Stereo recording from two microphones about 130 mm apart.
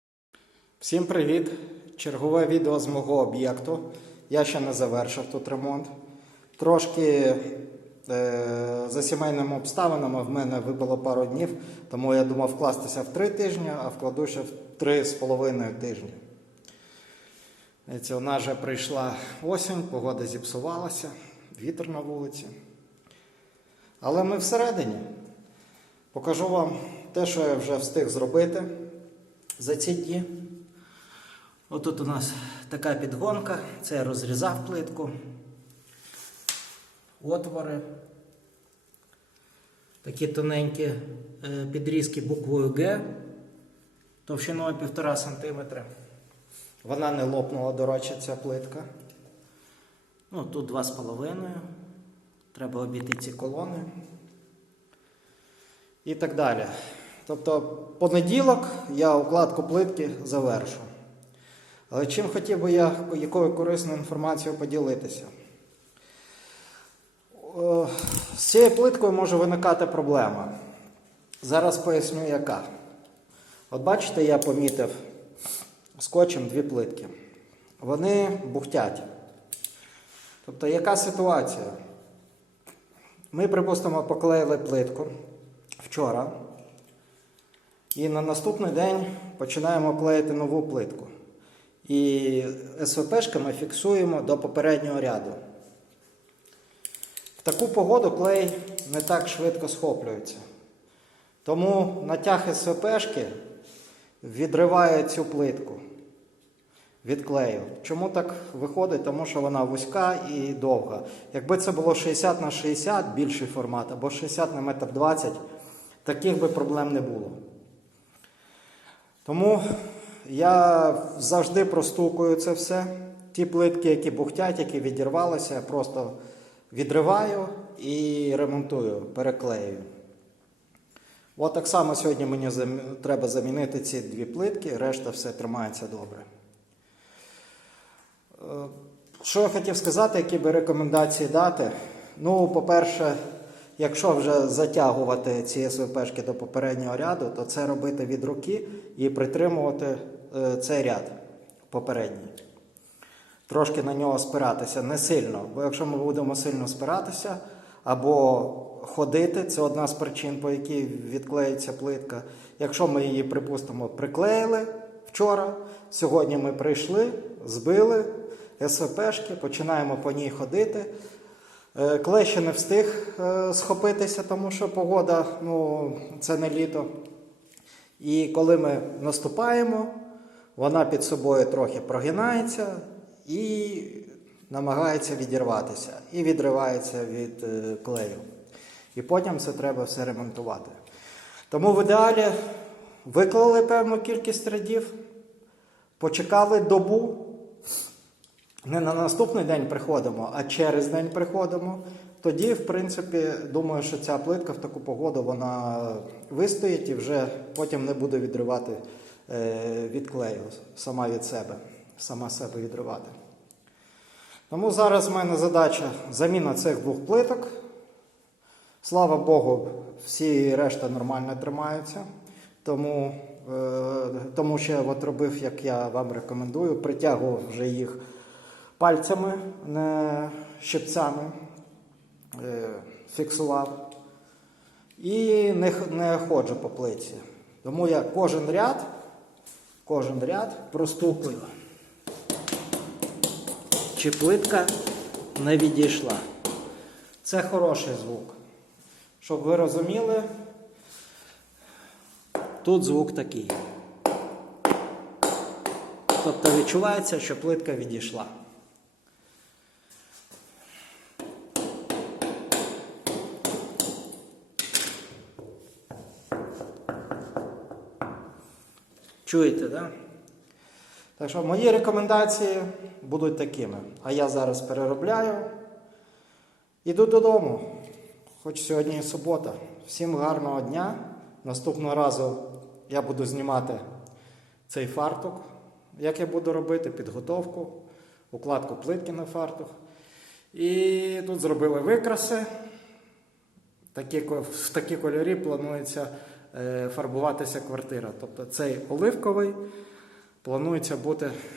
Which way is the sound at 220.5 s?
10° left (ahead or behind).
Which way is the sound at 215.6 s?
20° left (ahead or behind).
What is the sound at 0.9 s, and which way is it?
A man's voice, 5° left (ahead or behind).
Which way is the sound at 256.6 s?
Centre (ahead or behind).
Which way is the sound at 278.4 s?
Centre (ahead or behind).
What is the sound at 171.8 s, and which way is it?
A man's voice, 15° left (ahead or behind).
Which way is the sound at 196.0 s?
20° left (ahead or behind).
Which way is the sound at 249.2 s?
Centre (ahead or behind).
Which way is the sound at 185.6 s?
Centre (ahead or behind).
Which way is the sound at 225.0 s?
30° left (ahead or behind).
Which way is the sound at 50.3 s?
5° right (ahead or behind).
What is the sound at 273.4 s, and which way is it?
A man's voice, centre (ahead or behind).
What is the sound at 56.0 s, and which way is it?
A man's voice, centre (ahead or behind).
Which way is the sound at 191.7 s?
20° left (ahead or behind).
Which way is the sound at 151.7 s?
15° left (ahead or behind).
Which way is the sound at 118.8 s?
5° left (ahead or behind).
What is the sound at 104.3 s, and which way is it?
A man's voice, centre (ahead or behind).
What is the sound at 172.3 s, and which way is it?
A man's voice, 25° left (ahead or behind).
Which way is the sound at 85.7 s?
5° left (ahead or behind).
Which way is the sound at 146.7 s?
15° left (ahead or behind).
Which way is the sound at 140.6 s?
15° left (ahead or behind).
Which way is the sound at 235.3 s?
5° left (ahead or behind).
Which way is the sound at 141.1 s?
35° left (ahead or behind).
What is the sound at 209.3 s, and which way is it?
A man's voice, 10° left (ahead or behind).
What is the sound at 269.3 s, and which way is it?
A man's voice, centre (ahead or behind).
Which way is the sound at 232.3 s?
30° left (ahead or behind).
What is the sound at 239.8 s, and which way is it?
A man's voice, centre (ahead or behind).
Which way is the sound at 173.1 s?
10° left (ahead or behind).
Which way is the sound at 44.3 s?
Centre (ahead or behind).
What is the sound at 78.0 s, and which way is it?
Speech, centre (ahead or behind).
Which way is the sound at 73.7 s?
Centre (ahead or behind).